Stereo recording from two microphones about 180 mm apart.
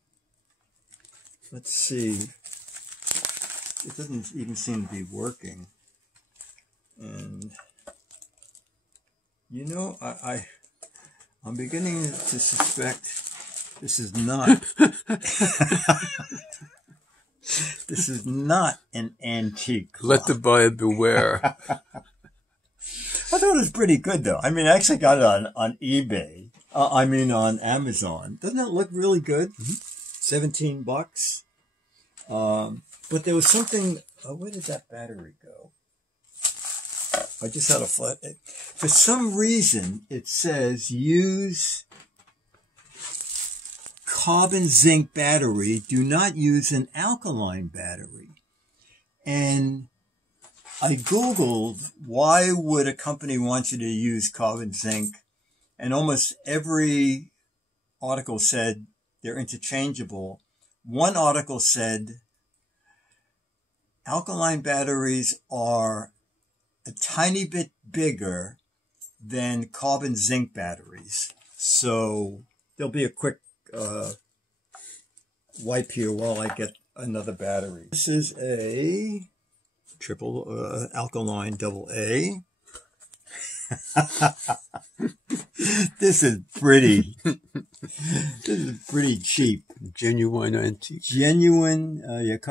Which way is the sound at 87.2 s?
10° left (ahead or behind).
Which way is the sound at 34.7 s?
20° right (ahead or behind).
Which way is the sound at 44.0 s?
60° right (ahead or behind).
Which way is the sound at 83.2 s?
Centre (ahead or behind).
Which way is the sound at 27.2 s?
15° right (ahead or behind).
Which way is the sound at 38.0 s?
Centre (ahead or behind).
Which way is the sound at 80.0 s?
Centre (ahead or behind).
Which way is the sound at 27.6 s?
50° right (ahead or behind).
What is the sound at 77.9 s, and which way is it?
Speech, 35° right (ahead or behind).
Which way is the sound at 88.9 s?
25° left (ahead or behind).